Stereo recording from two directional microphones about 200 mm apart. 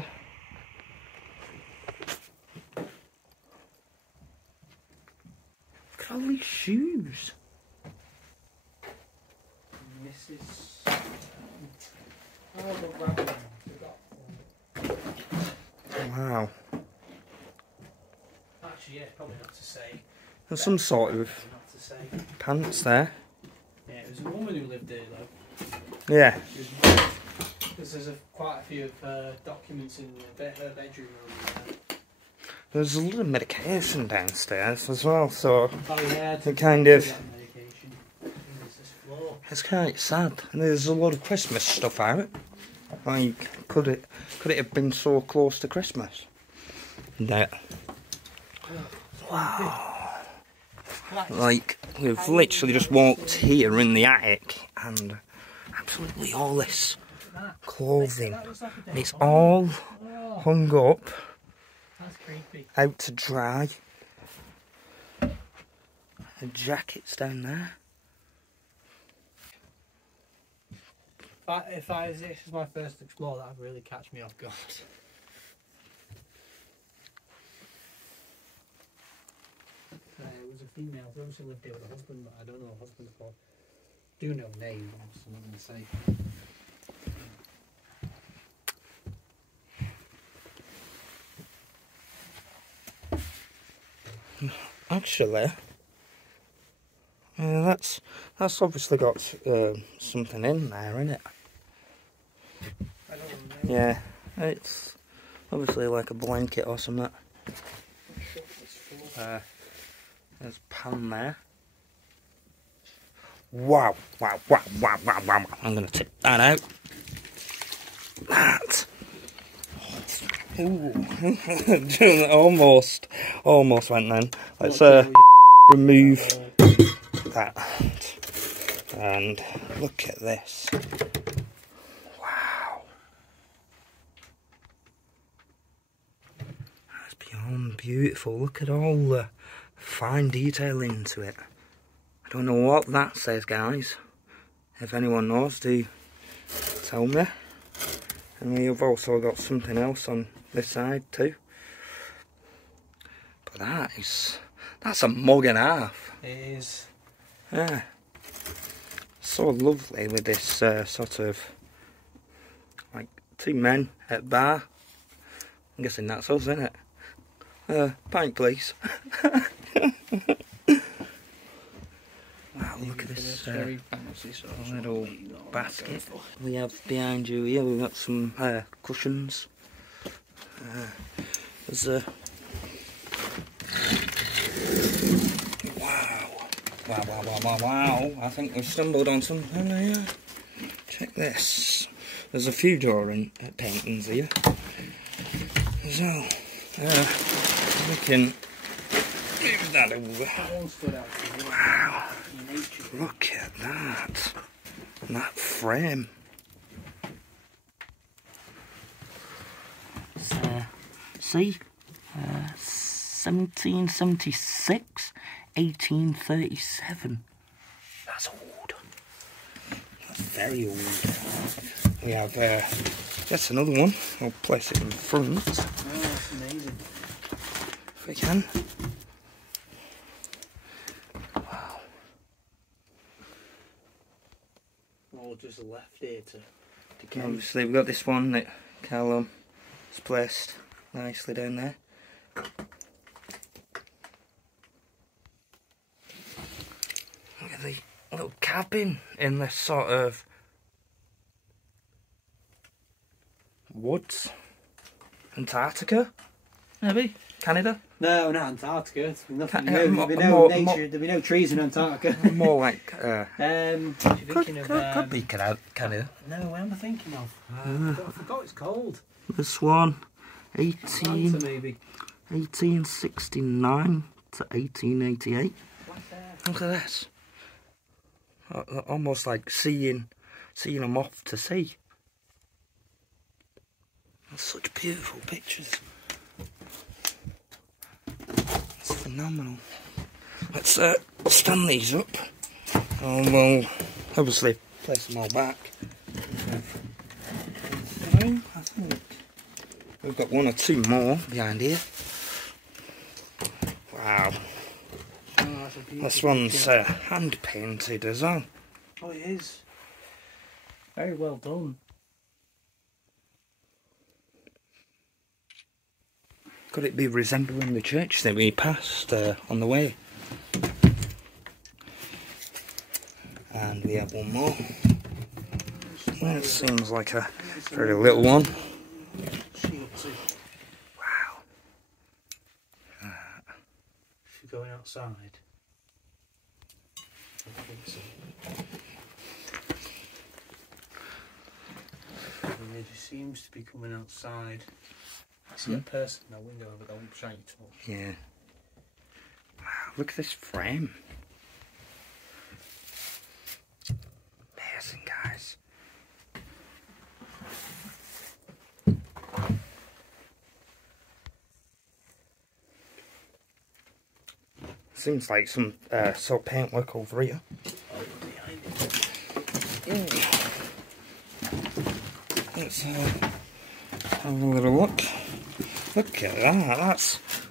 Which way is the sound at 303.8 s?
35° right (ahead or behind).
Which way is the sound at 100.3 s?
25° right (ahead or behind).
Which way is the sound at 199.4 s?
50° right (ahead or behind).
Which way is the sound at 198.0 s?
60° right (ahead or behind).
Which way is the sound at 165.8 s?
10° right (ahead or behind).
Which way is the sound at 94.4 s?
30° right (ahead or behind).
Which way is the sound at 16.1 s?
15° right (ahead or behind).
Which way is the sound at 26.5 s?
30° right (ahead or behind).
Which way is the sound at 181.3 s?
30° right (ahead or behind).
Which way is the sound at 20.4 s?
15° right (ahead or behind).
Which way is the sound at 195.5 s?
50° right (ahead or behind).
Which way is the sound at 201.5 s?
10° right (ahead or behind).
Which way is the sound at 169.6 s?
40° right (ahead or behind).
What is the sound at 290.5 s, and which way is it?
Speech, 30° right (ahead or behind).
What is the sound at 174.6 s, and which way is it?
Speech, 5° right (ahead or behind).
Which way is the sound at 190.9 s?
55° right (ahead or behind).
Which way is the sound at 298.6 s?
60° right (ahead or behind).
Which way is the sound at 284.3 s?
5° right (ahead or behind).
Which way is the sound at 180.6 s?
15° right (ahead or behind).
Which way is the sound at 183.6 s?
50° right (ahead or behind).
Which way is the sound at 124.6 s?
35° right (ahead or behind).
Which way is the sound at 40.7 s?
5° left (ahead or behind).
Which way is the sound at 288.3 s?
Centre (ahead or behind).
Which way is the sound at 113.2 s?
15° right (ahead or behind).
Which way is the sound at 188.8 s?
70° right (ahead or behind).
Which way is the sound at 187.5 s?
40° right (ahead or behind).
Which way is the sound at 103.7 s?
20° right (ahead or behind).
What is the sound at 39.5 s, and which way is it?
Speech, 15° right (ahead or behind).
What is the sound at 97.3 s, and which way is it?
Speech, 30° right (ahead or behind).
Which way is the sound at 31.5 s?
10° right (ahead or behind).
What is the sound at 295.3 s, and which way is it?
Speech, 45° right (ahead or behind).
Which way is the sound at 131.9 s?
20° right (ahead or behind).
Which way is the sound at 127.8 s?
35° right (ahead or behind).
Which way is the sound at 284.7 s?
20° right (ahead or behind).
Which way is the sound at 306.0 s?
40° right (ahead or behind).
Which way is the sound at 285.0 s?
35° right (ahead or behind).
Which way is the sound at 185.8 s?
50° right (ahead or behind).